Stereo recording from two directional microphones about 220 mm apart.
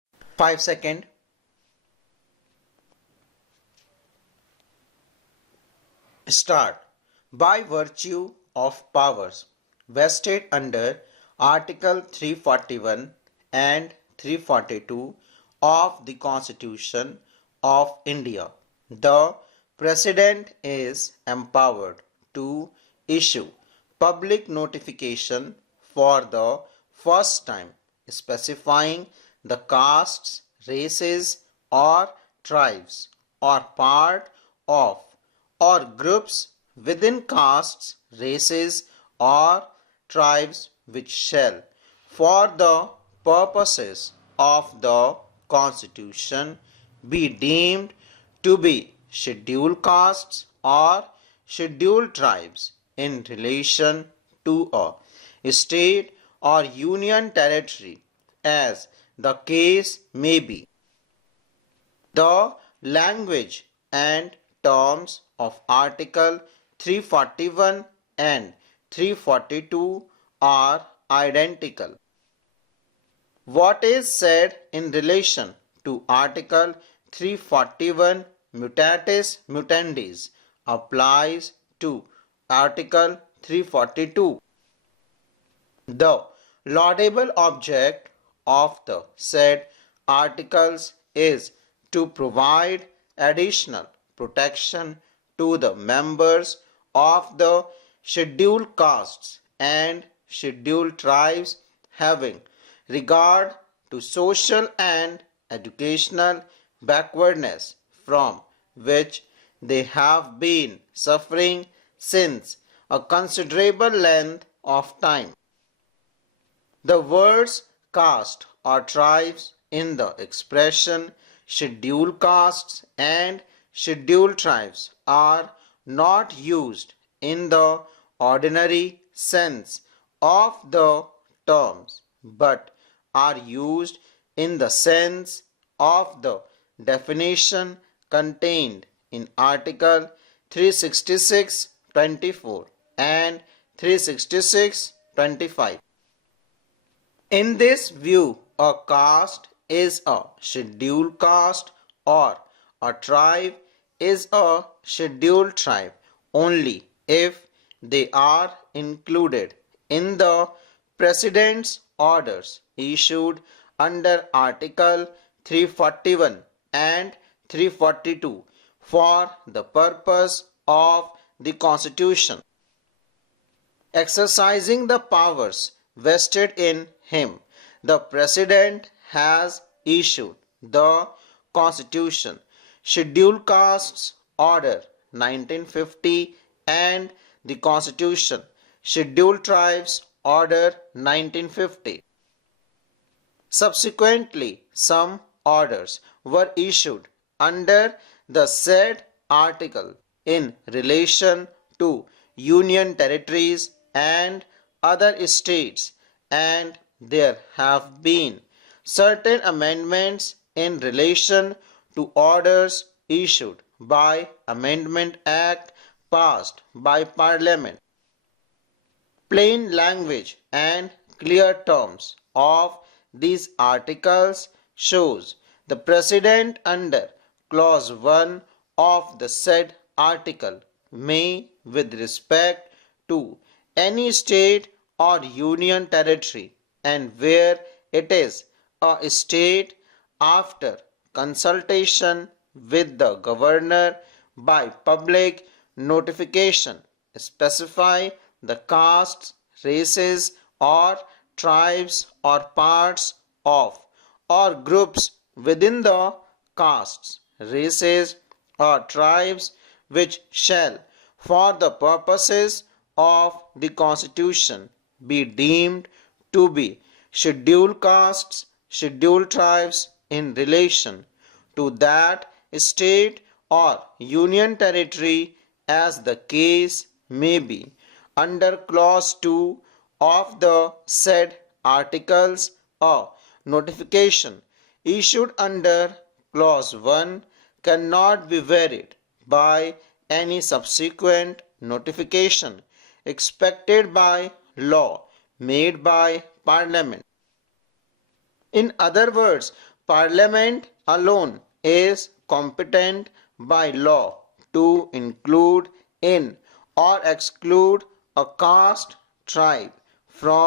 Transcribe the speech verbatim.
five seconds. Start. By virtue of powers vested under Article three forty-one and three forty-two of the Constitution of India, the President is empowered to issue public notification for the first time specifying the castes, races or tribes or part of or groups within castes, races or tribes which shall, for the purposes of the Constitution, be deemed to be scheduled castes or scheduled tribes in relation to a state or union territory, as the case may be. The language and terms of Article three forty-one and three forty-two are identical. What is said in relation to Article three forty-one mutatis mutandis applies to Article three forty-two. The laudable object of the said articles is to provide additional protection to the members of the scheduled castes and scheduled tribes having regard to social and educational backwardness from which they have been suffering since a considerable length of time. The words caste or tribes in the expression scheduled castes and scheduled tribes are not used in the ordinary sense of the terms, but are used in the sense of the definition contained in Article three sixty-six twenty-four and three sixty-six twenty-five. In this view, a caste is a scheduled caste or a tribe is a scheduled tribe only if they are included in the President's orders issued under Article three forty-one and three forty-two for the purpose of the Constitution. exercising the powers vested in him, the President has issued the Constitution, Scheduled Castes Order nineteen fifty and the Constitution, Scheduled Tribes Order nineteen fifty. Subsequently, some orders were issued under the said article in relation to Union territories and other states, and there have been certain amendments in relation to orders issued by Amendment Act passed by Parliament. Plain language and clear terms of these articles shows the President under Clause one of the said article may, with respect to any state or union territory, and where it is a state, after consultation with the governor by public notification, specify the castes, races or tribes or parts of or groups within the castes, races or tribes which shall, for the purposes of the Constitution, be deemed to be scheduled castes, scheduled tribes in relation to that state or union territory as the case may be, under Clause two of the said articles. A notification issued under Clause one cannot be varied by any subsequent notification expected by law made by Parliament. In other words, Parliament alone is competent by law to include in or exclude a caste, tribe from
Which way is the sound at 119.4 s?
40° left (ahead or behind).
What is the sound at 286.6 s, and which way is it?
Speech, 40° left (ahead or behind).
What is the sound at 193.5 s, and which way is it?
Speech, 40° left (ahead or behind).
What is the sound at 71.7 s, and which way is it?
Speech, 35° left (ahead or behind).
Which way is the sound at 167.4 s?
40° left (ahead or behind).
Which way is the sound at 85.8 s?
35° left (ahead or behind).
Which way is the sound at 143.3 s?
40° left (ahead or behind).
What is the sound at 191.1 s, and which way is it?
Speech, 40° left (ahead or behind).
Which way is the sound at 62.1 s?
40° left (ahead or behind).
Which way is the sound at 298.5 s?
45° left (ahead or behind).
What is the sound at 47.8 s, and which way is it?
Speech, 35° left (ahead or behind).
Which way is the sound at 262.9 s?
45° left (ahead or behind).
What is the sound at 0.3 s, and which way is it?
Speech, 30° left (ahead or behind).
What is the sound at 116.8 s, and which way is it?
Speech, 40° left (ahead or behind).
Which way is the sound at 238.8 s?
40° left (ahead or behind).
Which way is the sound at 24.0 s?
35° left (ahead or behind).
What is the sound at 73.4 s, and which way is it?
Speech, 40° left (ahead or behind).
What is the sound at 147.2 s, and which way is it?
Speech, 40° left (ahead or behind).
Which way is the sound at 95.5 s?
35° left (ahead or behind).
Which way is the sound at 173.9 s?
40° left (ahead or behind).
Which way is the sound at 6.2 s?
30° left (ahead or behind).